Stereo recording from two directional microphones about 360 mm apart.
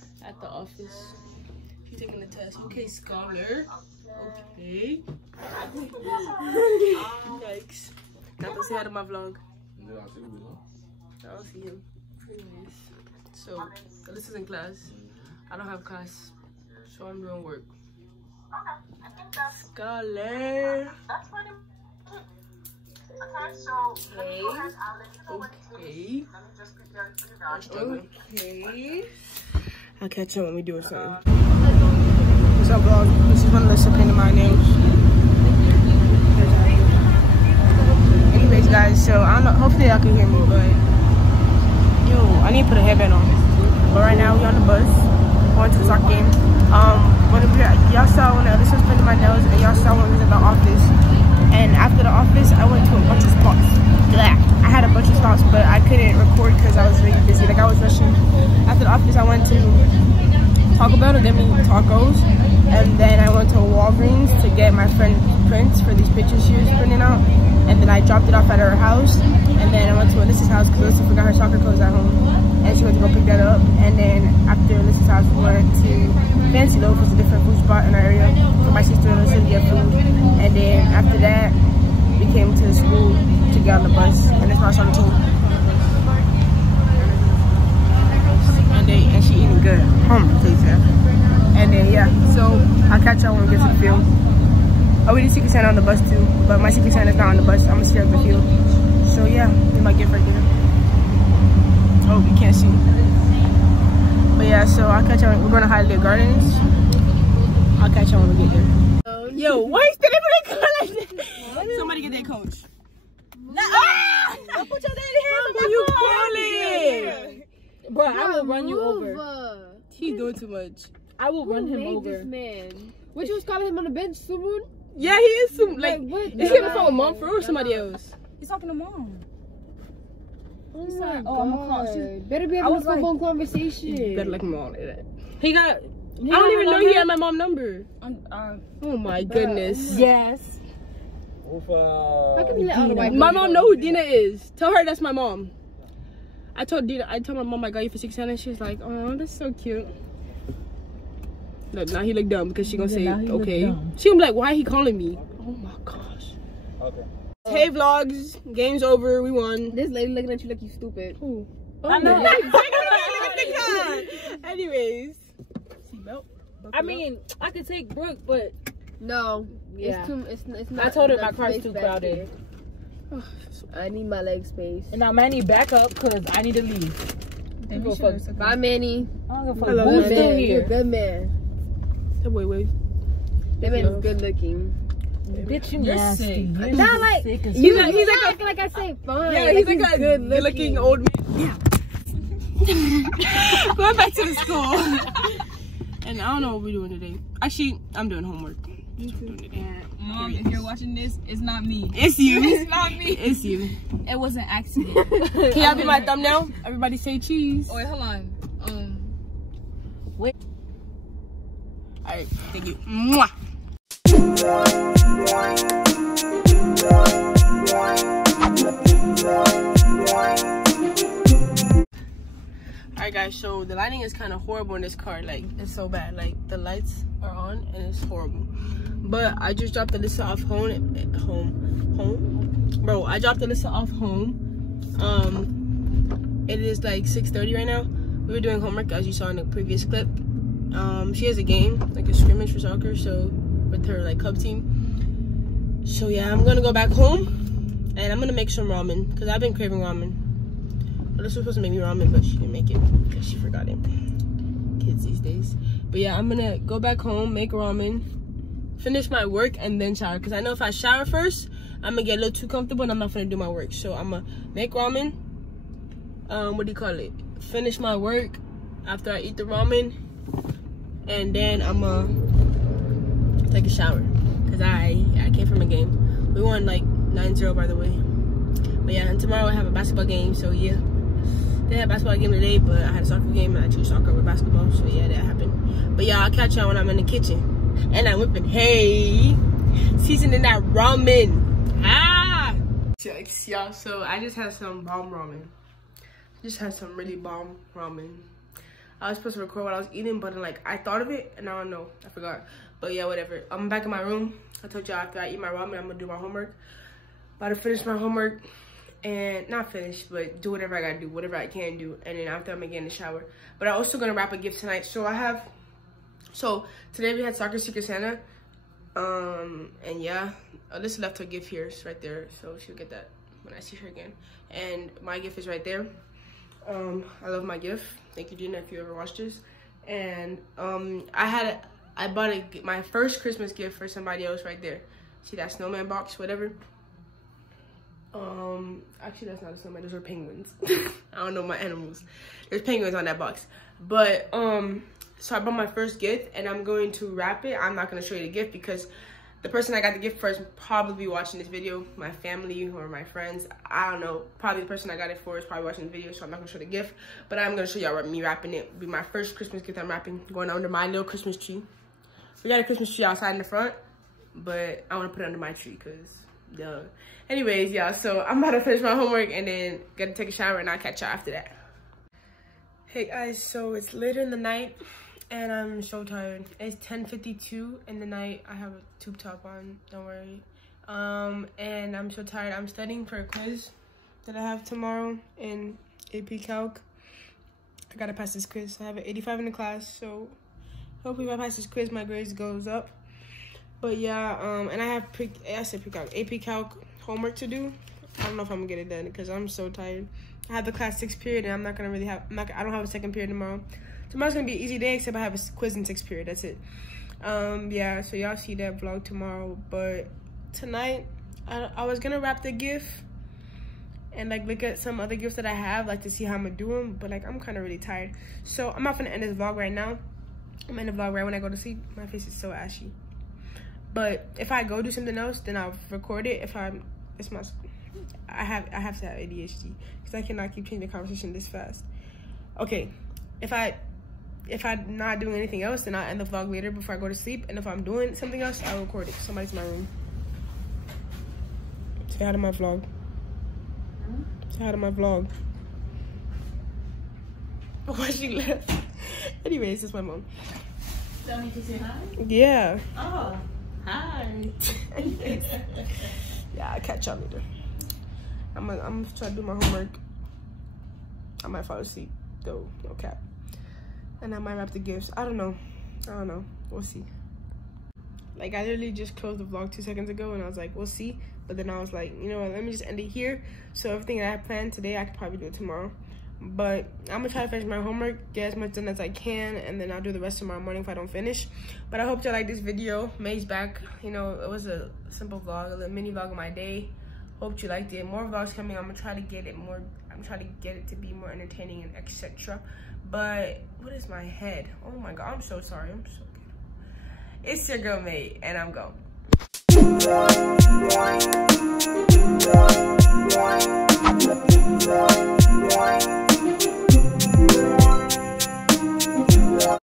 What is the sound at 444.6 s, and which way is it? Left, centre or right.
Speech, centre.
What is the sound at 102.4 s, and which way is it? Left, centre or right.
Speech, centre.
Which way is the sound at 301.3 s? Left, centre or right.
Centre.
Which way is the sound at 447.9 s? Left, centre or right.
Centre.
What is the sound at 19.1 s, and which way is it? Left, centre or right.
Speech, centre.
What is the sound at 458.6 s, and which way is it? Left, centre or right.
Speech, centre.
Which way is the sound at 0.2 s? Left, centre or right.
Centre.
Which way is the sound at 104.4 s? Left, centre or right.
Centre.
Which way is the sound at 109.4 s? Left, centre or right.
Centre.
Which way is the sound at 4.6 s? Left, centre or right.
Right.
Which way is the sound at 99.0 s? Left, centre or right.
Centre.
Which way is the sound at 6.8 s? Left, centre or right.
Centre.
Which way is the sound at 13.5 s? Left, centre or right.
Centre.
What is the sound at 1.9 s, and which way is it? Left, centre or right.
A woman's voice, right.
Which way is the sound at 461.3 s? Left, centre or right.
Centre.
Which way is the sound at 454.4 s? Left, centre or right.
Centre.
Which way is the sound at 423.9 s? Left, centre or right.
Centre.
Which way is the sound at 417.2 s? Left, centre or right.
Centre.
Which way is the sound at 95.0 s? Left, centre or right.
Centre.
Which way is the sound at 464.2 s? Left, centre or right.
Centre.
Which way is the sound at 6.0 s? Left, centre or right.
Centre.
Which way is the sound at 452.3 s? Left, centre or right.
Left.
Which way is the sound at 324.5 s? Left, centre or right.
Centre.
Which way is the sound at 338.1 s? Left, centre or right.
Centre.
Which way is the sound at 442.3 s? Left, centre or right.
Left.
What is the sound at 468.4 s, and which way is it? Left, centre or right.
Speech, centre.